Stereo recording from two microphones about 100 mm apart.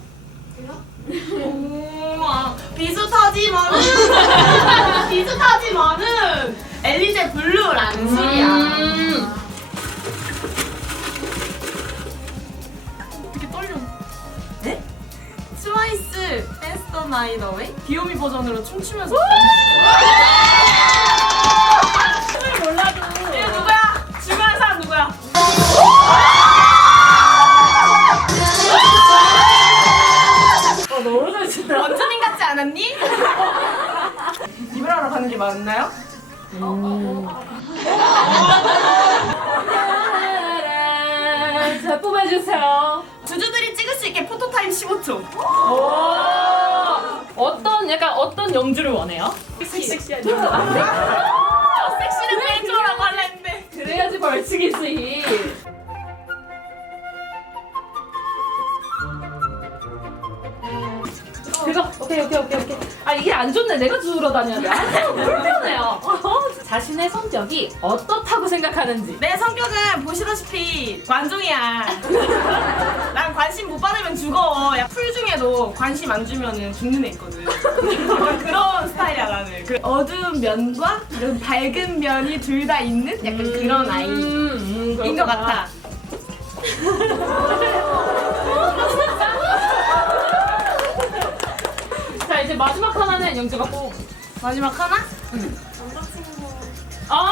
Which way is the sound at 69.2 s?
Centre (ahead or behind).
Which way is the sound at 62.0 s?
35° right (ahead or behind).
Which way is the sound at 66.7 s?
35° right (ahead or behind).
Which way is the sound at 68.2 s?
25° right (ahead or behind).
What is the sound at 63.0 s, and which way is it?
A woman's voice, 5° right (ahead or behind).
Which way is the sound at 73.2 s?
Centre (ahead or behind).